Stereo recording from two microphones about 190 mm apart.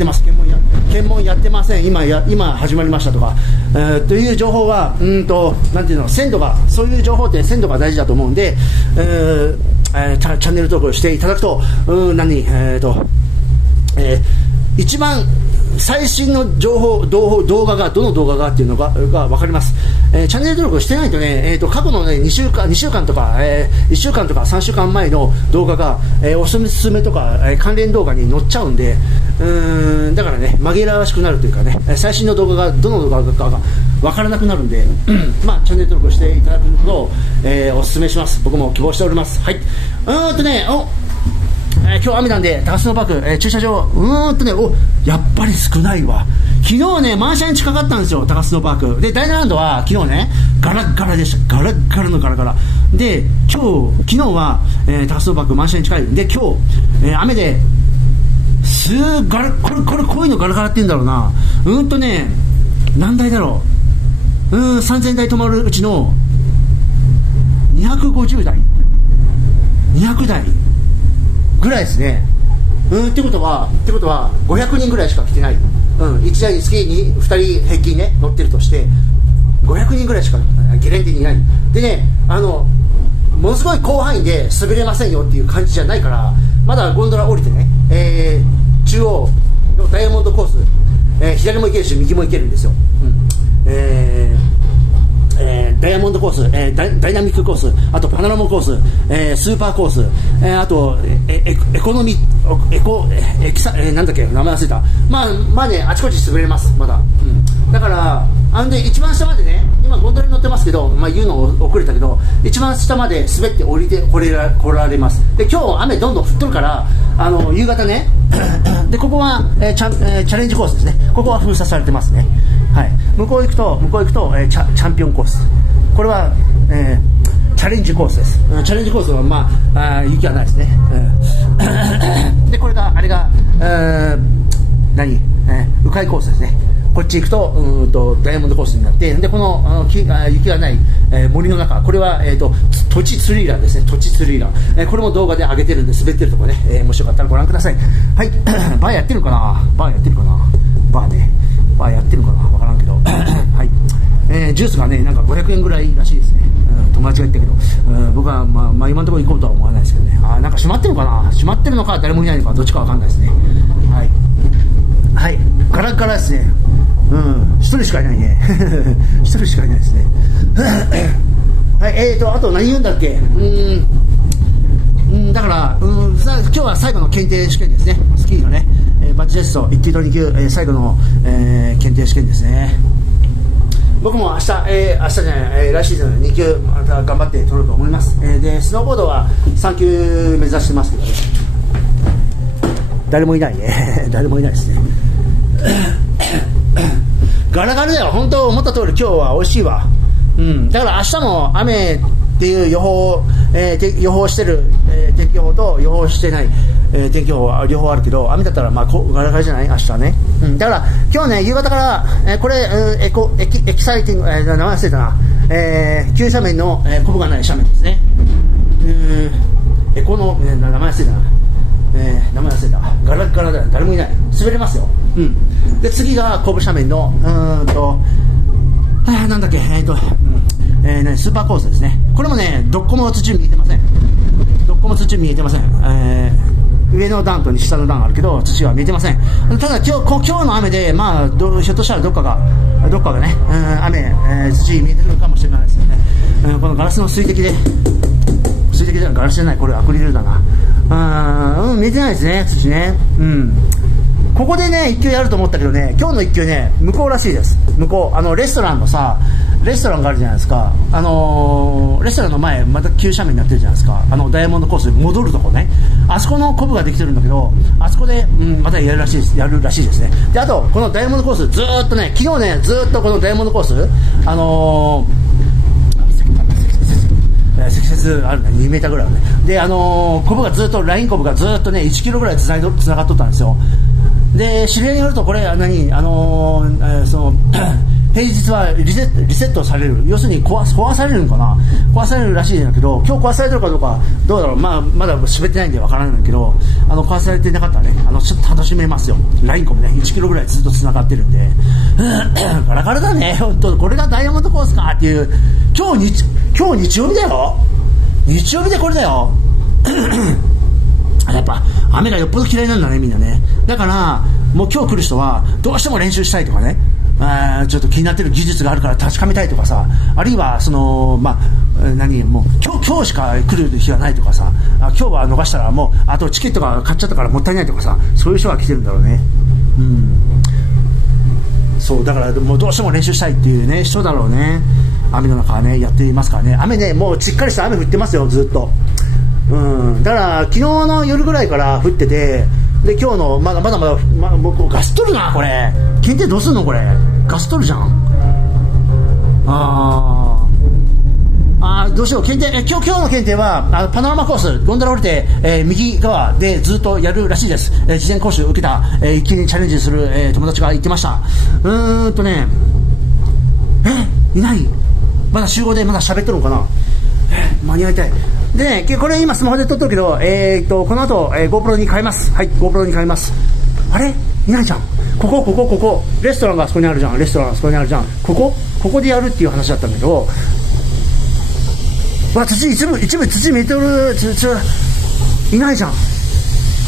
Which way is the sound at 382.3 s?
15° right (ahead or behind).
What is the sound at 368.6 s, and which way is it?
A man's voice, 15° right (ahead or behind).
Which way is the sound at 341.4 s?
15° right (ahead or behind).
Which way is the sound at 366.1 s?
10° right (ahead or behind).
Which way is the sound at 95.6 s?
40° right (ahead or behind).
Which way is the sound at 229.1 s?
30° right (ahead or behind).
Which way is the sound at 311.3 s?
30° right (ahead or behind).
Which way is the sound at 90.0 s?
Centre (ahead or behind).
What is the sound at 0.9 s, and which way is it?
Speech, 30° right (ahead or behind).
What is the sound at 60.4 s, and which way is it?
Speech, 20° right (ahead or behind).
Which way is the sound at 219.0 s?
25° right (ahead or behind).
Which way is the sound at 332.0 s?
35° right (ahead or behind).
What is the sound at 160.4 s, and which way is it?
Speech, 20° right (ahead or behind).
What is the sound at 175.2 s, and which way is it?
Speech, 30° right (ahead or behind).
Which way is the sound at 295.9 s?
30° right (ahead or behind).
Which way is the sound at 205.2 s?
20° right (ahead or behind).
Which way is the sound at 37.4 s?
30° right (ahead or behind).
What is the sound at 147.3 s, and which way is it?
Speech, 20° right (ahead or behind).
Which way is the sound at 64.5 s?
30° right (ahead or behind).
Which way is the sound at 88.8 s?
Centre (ahead or behind).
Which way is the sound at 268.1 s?
30° right (ahead or behind).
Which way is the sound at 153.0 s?
30° right (ahead or behind).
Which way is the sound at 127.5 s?
10° right (ahead or behind).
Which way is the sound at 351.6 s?
25° right (ahead or behind).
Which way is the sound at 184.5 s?
5° right (ahead or behind).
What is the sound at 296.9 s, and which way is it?
Speech, 30° right (ahead or behind).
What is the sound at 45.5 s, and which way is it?
Speech, 30° right (ahead or behind).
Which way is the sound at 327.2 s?
10° right (ahead or behind).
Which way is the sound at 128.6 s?
30° right (ahead or behind).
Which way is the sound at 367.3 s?
30° right (ahead or behind).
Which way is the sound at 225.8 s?
35° right (ahead or behind).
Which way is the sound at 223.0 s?
25° right (ahead or behind).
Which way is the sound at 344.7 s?
35° right (ahead or behind).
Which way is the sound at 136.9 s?
20° right (ahead or behind).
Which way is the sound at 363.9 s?
20° right (ahead or behind).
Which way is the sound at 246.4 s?
30° right (ahead or behind).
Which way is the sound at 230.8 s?
30° right (ahead or behind).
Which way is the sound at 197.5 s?
35° right (ahead or behind).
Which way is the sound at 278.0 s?
30° right (ahead or behind).